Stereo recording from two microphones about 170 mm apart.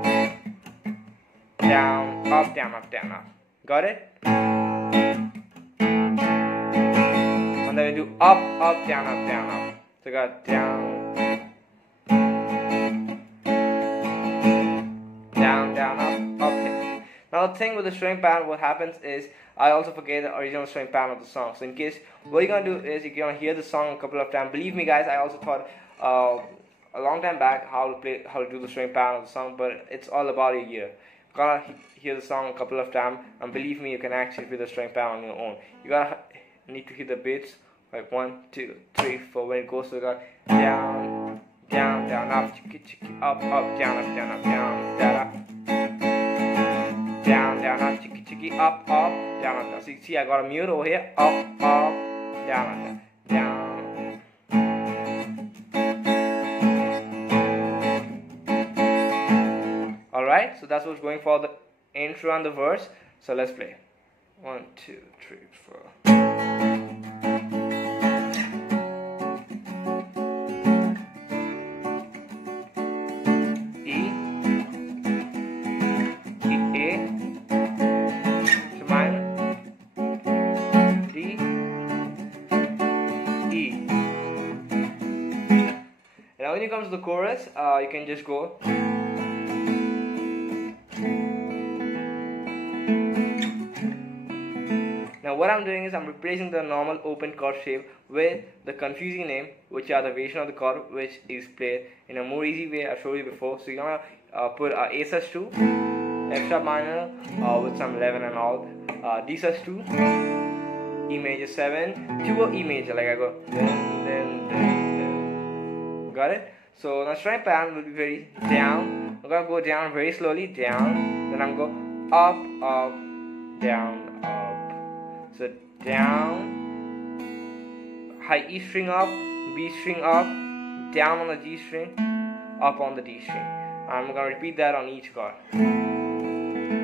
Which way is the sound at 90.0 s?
40° right (ahead or behind).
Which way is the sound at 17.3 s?
Centre (ahead or behind).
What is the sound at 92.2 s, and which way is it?
Music, 35° right (ahead or behind).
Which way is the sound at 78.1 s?
20° right (ahead or behind).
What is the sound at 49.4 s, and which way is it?
Speech, centre (ahead or behind).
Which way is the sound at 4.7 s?
40° right (ahead or behind).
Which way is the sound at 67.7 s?
25° right (ahead or behind).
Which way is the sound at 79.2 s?
40° right (ahead or behind).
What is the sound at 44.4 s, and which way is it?
Music, centre (ahead or behind).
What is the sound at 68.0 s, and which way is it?
Music, 35° right (ahead or behind).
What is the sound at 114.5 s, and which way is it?
Music, 55° right (ahead or behind).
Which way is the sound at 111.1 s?
5° right (ahead or behind).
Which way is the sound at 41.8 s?
Centre (ahead or behind).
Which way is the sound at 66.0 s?
40° right (ahead or behind).